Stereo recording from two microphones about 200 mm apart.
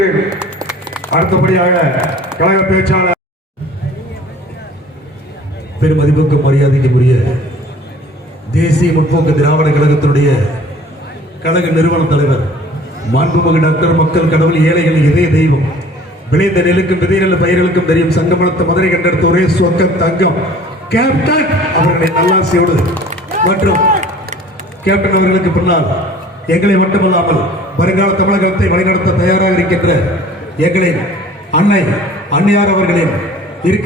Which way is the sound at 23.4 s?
35° right (ahead or behind).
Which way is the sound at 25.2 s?
55° left (ahead or behind).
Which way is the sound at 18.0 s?
55° left (ahead or behind).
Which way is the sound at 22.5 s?
55° left (ahead or behind).